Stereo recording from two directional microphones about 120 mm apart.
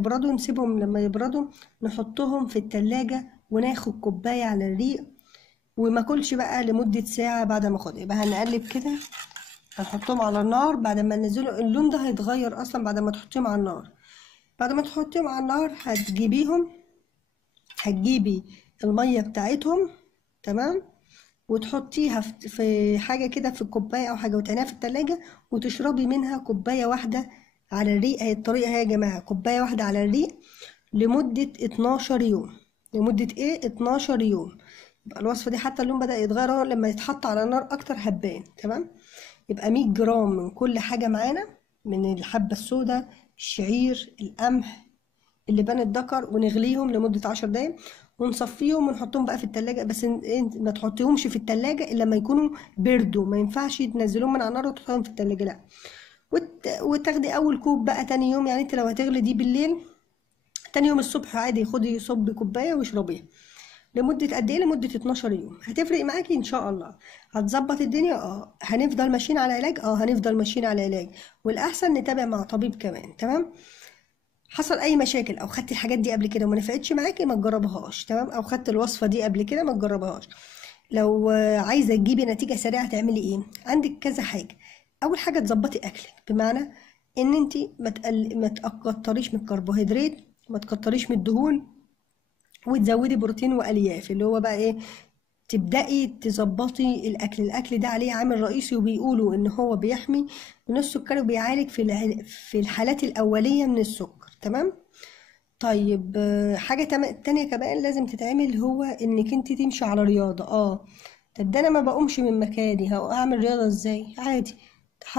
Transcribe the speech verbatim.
يبردوا نسيبهم لما يبردوا نحطهم في التلاجة وناخد كوباية على الريق وما كلش بقى لمدة ساعة بعد ما اخد. يبقى هنقلب كده، هنحطهم على النار. بعد ما ننزلوا اللون ده هيتغير اصلا بعد ما تحطيهم على النار. بعد ما تحطيهم على النار هتجيبيهم، هتجيبي المية بتاعتهم تمام، وتحطيها في حاجة كده في الكوباية او حاجة وتعينيها في التلاجة وتشربي منها كوباية واحدة على الريق. هي الطريقة هي يا جماعة، كوباية واحدة على الريق لمدة اتناشر يوم. لمدة ايه؟ اتناشر يوم. يبقى الوصفة دي حتى اللون بدأ يتغير اهو، لما يتحط على النار اكتر هتبان تمام. يبقى مية جرام من كل حاجة معانا، من الحبة السوداء، الشعير، القمح، اللبان الدكر، ونغليهم لمدة عشر دقايق ونصفيهم ونحطهم بقى في التلاجة. بس ما تحطيهمش في التلاجة الا لما يكونوا بردوا، ما ينفعش تنزلوهم من على النار وتحطيهم في التلاجة لا. وت... وتاخدي اول كوب بقى تاني يوم. يعني انت لو هتغلي دي بالليل، تاني يوم الصبح عادي خدي صب كوبايه واشربيها لمده قد ايه؟ لمده اتناشر يوم. هتفرق معاكي ان شاء الله، هتظبط الدنيا. اه هنفضل ماشيين على علاج، اه هنفضل ماشيين على علاج، والاحسن نتابع مع طبيب كمان تمام. حصل اي مشاكل او خدتي الحاجات دي قبل كده وما نفعتش معاكي ما تجربهاش تمام، او خدت الوصفه دي قبل كده ما تجربهاش. لو عايزه تجيبي نتيجه سريعه تعملي ايه؟ عندك كذا حاجه. اول حاجه تظبطي اكلك، بمعنى ان انت ما تقل... ما تكتريش من الكربوهيدرات، ما تكتريش من الدهون، وتزودي بروتين والياف. اللي هو بقى ايه؟ تبداي تظبطي الاكل. الاكل ده عليه عامل رئيسي، وبيقولوا ان هو بيحمي من السكر وبيعالج في الع... في الحالات الاوليه من السكر تمام. طيب حاجه تانية كمان لازم تتعمل، هو انك انت تمشي على رياضه. اه طب ده انا ما بقومش من مكاني، هعمل رياضه ازاي؟ عادي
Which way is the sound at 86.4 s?
35° left (ahead or behind).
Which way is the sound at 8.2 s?
15° right (ahead or behind).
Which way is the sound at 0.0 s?
15° left (ahead or behind).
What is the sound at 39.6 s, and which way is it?
Speech, 10° left (ahead or behind).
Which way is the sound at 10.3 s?
10° right (ahead or behind).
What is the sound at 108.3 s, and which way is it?
A woman's voice, 30° left (ahead or behind).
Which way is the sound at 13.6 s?
25° left (ahead or behind).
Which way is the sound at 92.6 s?
20° left (ahead or behind).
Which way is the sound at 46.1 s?
15° left (ahead or behind).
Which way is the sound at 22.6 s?
20° left (ahead or behind).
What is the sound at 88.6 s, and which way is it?
Speech, 30° left (ahead or behind).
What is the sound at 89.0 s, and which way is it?
A woman's voice, 20° left (ahead or behind).